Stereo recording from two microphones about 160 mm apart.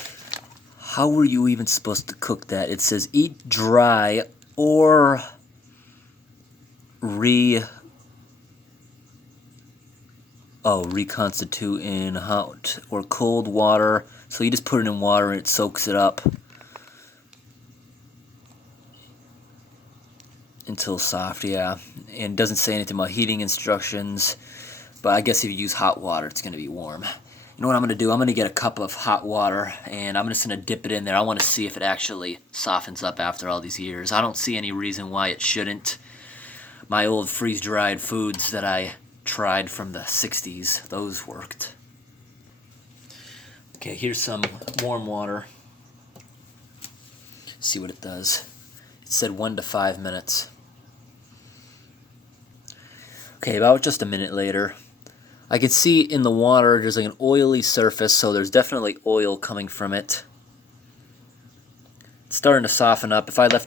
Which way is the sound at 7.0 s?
20° left (ahead or behind).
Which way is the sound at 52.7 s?
15° left (ahead or behind).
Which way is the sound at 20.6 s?
15° left (ahead or behind).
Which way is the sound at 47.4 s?
30° left (ahead or behind).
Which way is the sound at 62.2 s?
10° left (ahead or behind).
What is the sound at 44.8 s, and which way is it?
Speech, 15° left (ahead or behind).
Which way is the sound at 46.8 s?
40° left (ahead or behind).